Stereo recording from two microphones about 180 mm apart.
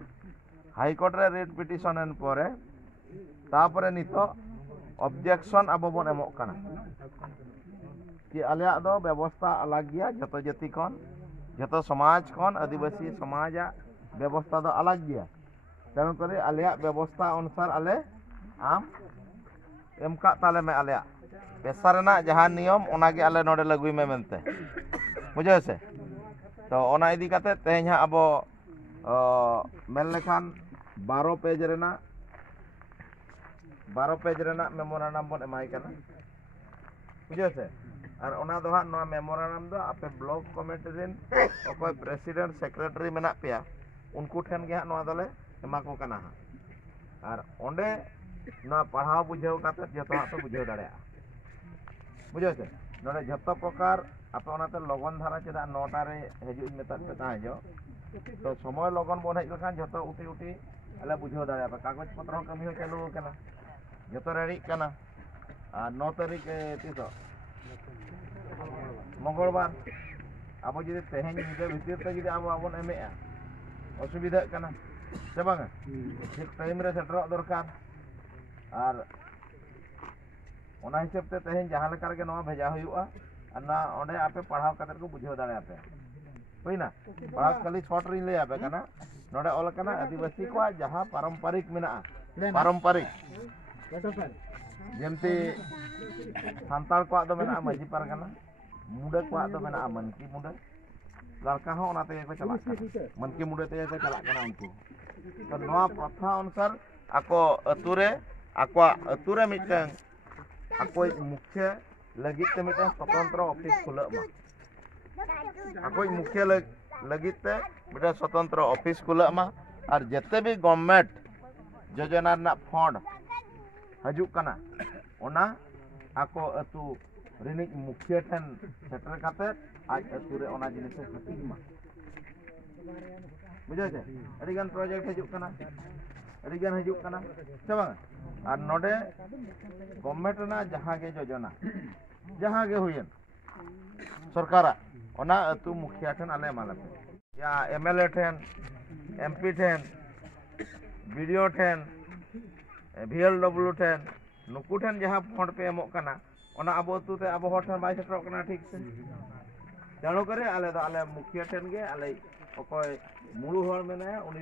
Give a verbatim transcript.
high court रे writ petition N परे तापरे नितो ऑब्जेक्शन अब बन एमोक काना कि आलिया दो व्यवस्था अलग गया जतो जाति कोन जतो समाज कोन आदिवासी समाज व्यवस्था दो अलग गया तेणु करी आलिया व्यवस्था अनुसार आले आम एमका ताले में आलिया पैसा रेना जहां नियम ओनागे आले नोडे लगुई में मेनते बुझे से तो ओना इदी काते तेहें हा अबो मेन लेखान बारह पेज रेना बारह पेज रेना मेमोरेंडम बन एमाई काना बुझे से और ओना दो हा नोआ मेमोरेंडम दो आपे block committee rain ओकोय president secretary मेना पेया उनको ठेन गे हा नोआ दले एमा को काना हा और ओंडे नोआ पढ़ाव बुझाव काते जतो हा तो बुझाव दाड़ेया बुझे से नोडे जतो प्रकार आपे ओनाते लगन धारा चेदा नौटा रे हेजु मेता पे ताजो तो समय लगन बन हेज लखान जतो उटी उटी आले बुझाव दाड़ेया कागज पत्र कमी हो चालू काना जतो रेडी काना आ नौ तारीख तीसो मंगलवार अब जी तेहें निजे भीतर ते जी अब आबन एमेआ असुविधा काना से बांगा ठीक टाइम रे सेटर दरकार और ओना हिसाब ते तेहें जहां लेका रे नवा भेजा हुआ ना ओंडे आपे पढ़ाव कातर को बुझाव दाड़े आपे होइना पढ़ाव खाली शॉर्ट रे ले आपे काना नोडे ऑल काना आदिवासी को जहां पारंपरिक मेना पारंपरिक जेमती सांताल को दो मेना माजी पारगाना मुंडे को दो मेना मनकी मुंडे लड़का हो ओनाते को चला मनकी मुंडे ते को चला काना उनको तो नवा प्रथा अनुसार आको अतुरे आको अतुरे मिटन आको मुख्य लगित ते मिटन स्वतंत्र ऑफिस खुला मा आको मुख्य लगित ते मिटन स्वतंत्र ऑफिस खुला मा और जते भी गवर्नमेंट योजना ना फंड हजू कना ओना आको अतु रिनिक मुख्य ठन सेटर काते आज अतु रे ओना जिनिस हटिक मा बुझे छे अडिगान प्रोजेक्ट हजू कना अडिगान हजू कना से बांग और नोडे गवर्नमेंट ना जहां के योजना जहां के हुयन सरकारा ओना अतु मुखिया ठन आले माले या एमएलए ठन एमपी ठन वीडियो ठन वीएलडब्ल्यू ठन नुकु ठन जहां फंड पे एमोक काना ओना अब अतु ते अब हर ठन बाय सेटर कना ठीक से जानो करे आले दो आले मुखिया ठन गे आले ओकोय मुळु हर मेना उनी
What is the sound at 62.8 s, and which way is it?
A man's voice, 10° right (ahead or behind).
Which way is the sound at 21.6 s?
10° right (ahead or behind).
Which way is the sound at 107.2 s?
5° right (ahead or behind).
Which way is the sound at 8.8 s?
20° left (ahead or behind).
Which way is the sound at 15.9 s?
20° right (ahead or behind).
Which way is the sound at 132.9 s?
60° left (ahead or behind).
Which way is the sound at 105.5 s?
10° left (ahead or behind).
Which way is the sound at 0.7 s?
5° left (ahead or behind).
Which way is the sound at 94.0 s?
35° left (ahead or behind).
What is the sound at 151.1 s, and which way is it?
A man's voice, 5° left (ahead or behind).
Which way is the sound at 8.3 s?
5° left (ahead or behind).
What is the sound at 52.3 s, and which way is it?
A man's voice, centre (ahead or behind).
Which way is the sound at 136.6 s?
15° left (ahead or behind).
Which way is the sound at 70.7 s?
5° left (ahead or behind).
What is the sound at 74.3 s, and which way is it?
A man's voice, centre (ahead or behind).